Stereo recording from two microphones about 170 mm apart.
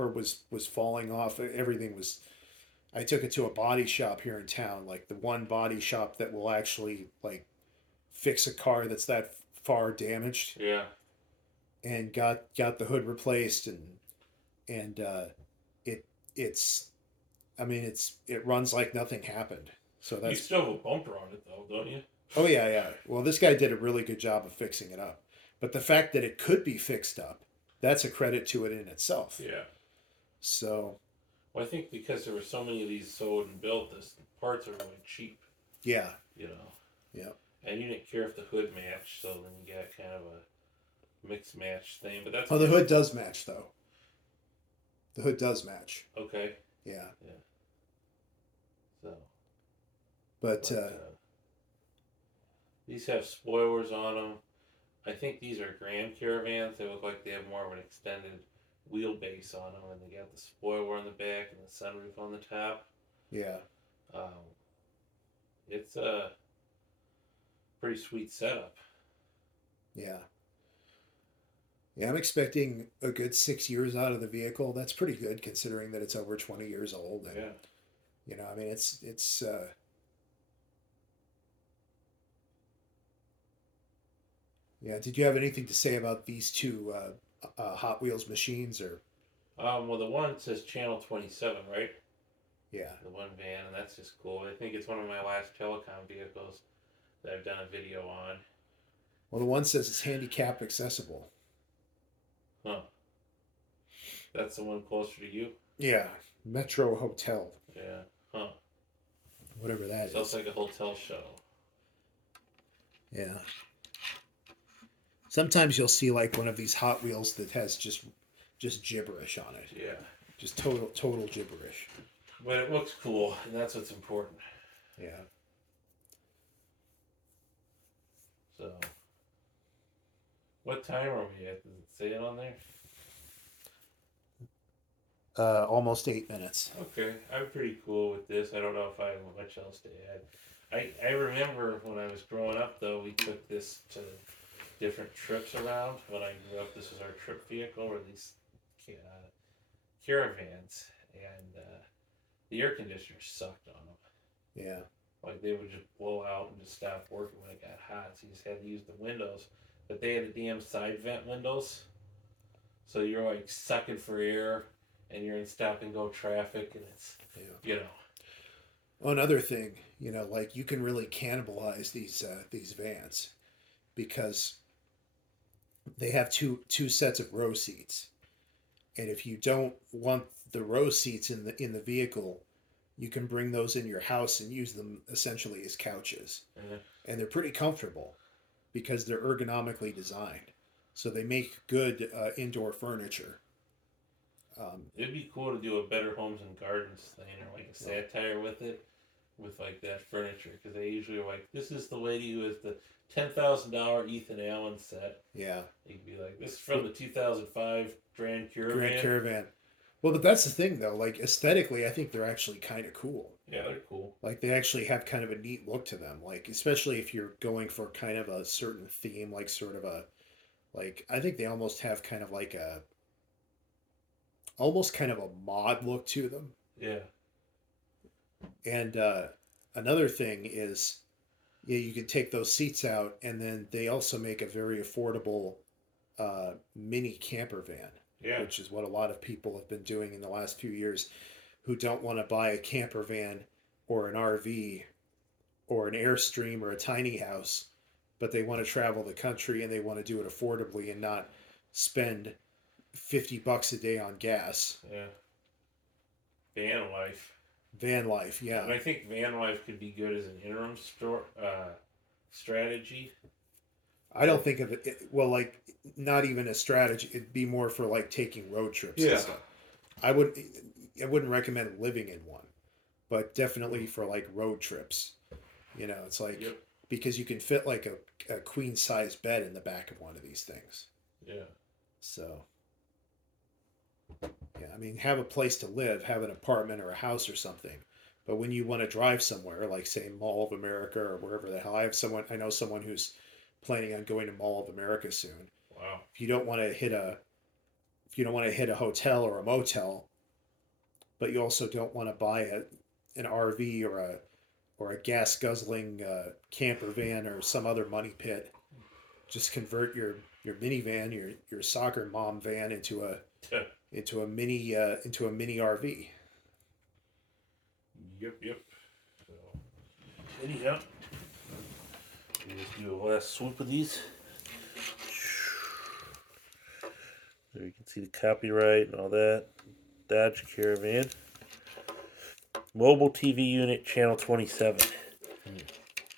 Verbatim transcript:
was was falling off. Everything was. I took it to a body shop here in town, like the one body shop that will actually like fix a car that's that far damaged. Yeah. And got got the hood replaced, and and uh, it it's, I mean it's it runs like nothing happened. So that's. You still have a bumper on it though, don't you? Oh yeah, yeah. Well, this guy did a really good job of fixing it up, but the fact that it could be fixed up, that's a credit to it in itself. Yeah. So. Well, I think because there were so many of these sold and built, this the parts are really cheap. Yeah. You know. Yeah. And you didn't care if the hood matched, so then you got kind of a mixed match thing. But that's. Oh, the hood does match though. The hood does match. Okay. Yeah. Yeah. So. But. but uh, uh, these have spoilers on them. I think these are Grand Caravans. They look like they have more of an extended wheelbase on them, and they got the spoiler on the back and the sunroof on the top. Yeah. Um, it's a pretty sweet setup. Yeah. Yeah, I'm expecting a good six years out of the vehicle. That's pretty good considering that it's over twenty years old. And, yeah. You know, I mean, it's it's. Uh, Yeah. Did you have anything to say about these two uh, uh, Hot Wheels machines, or? Um. Well, the one says Channel twenty-seven, right? Yeah. The one van, and that's just cool. I think it's one of my last telecom vehicles that I've done a video on. Well, the one says it's handicap accessible. Huh. That's the one closer to you? Yeah. Metro Hotel. Yeah. Huh. Whatever that is. Sounds like a hotel shuttle. Yeah. Sometimes you'll see like one of these Hot Wheels that has just just gibberish on it. Yeah. Just total total gibberish. But it looks cool, and that's what's important. Yeah. So, what time are we at? Does it say it on there? Uh, almost eight minutes. Okay, I'm pretty cool with this. I don't know if I have much else to add. I, I remember when I was growing up, though, we took this to different trips around. When I grew up, this was our trip vehicle, or these uh, caravans, and uh, the air conditioner sucked on them. Yeah. Like, they would just blow out and just stop working when it got hot, so you just had to use the windows. But they had the damn side vent windows, so you're, like, sucking for air, and you're in stop-and-go traffic, and it's, yeah. you know. Another thing, you know, like, you can really cannibalize these uh, these vans, because they have two two sets of row seats. And if you don't want the row seats in the in the vehicle, you can bring those in your house and use them essentially as couches. Mm-hmm. And they're pretty comfortable because they're ergonomically designed. So they make good uh, indoor furniture. Um, It'd be cool to do a Better Homes and Gardens thing, or like a satire with it, with like that furniture, because they usually are like, this is the lady who has the ten thousand dollars Ethan Allen set. Yeah. You'd be like, this is from the two thousand five Grand Caravan. Grand Caravan. Well, but that's the thing, though. Like, aesthetically, I think they're actually kind of cool. Yeah, they're cool. Like, they actually have kind of a neat look to them. Like, especially if you're going for kind of a certain theme, like sort of a, like, I think they almost have kind of like a, almost kind of a mod look to them. Yeah. And uh, another thing is, yeah, you can take those seats out, and then they also make a very affordable uh, mini camper van. Yeah. Which is what a lot of people have been doing in the last few years, who don't want to buy a camper van or an R V or an Airstream or a tiny house, but they want to travel the country and they want to do it affordably and not spend fifty bucks a day on gas. Yeah. Van life. Van life, yeah. And I think van life could be good as an interim store, uh, strategy. I don't think of it, well, like, not even a strategy. It'd be more for, like, taking road trips yeah. and stuff. I, would, I wouldn't recommend living in one, but definitely for, like, road trips. You know, it's like, yep. because you can fit, like, a, a queen-size bed in the back of one of these things. Yeah. So, yeah, I mean, have a place to live, have an apartment or a house or something. But when you want to drive somewhere, like, say, Mall of America or wherever the hell, I have someone, I know someone who's planning on going to Mall of America soon. Wow. If you don't want to hit a, if you don't want to hit a hotel or a motel, but you also don't want to buy a, an R V or a, or a gas guzzling uh, camper van or some other money pit, just convert your, your minivan, your, your soccer mom van into a, into a mini, uh, into a mini R V. Yep. Yep. So, anyhow. Let's do a last swoop of these. There you can see the copyright and all that. Dodge Caravan. Mobile T V unit, channel twenty-seven. Mm.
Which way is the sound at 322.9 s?
40° right (ahead or behind).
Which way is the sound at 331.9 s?
15° right (ahead or behind).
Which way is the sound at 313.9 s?
35° left (ahead or behind).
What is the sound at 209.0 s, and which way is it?
Speech, 35° left (ahead or behind).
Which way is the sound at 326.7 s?
20° right (ahead or behind).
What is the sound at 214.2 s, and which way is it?
Speech, 35° left (ahead or behind).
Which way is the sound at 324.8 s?
Centre (ahead or behind).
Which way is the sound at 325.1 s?
15° right (ahead or behind).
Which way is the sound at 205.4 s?
35° left (ahead or behind).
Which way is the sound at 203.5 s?
55° right (ahead or behind).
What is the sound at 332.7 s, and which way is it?
Speech, 15° right (ahead or behind).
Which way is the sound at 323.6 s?
20° right (ahead or behind).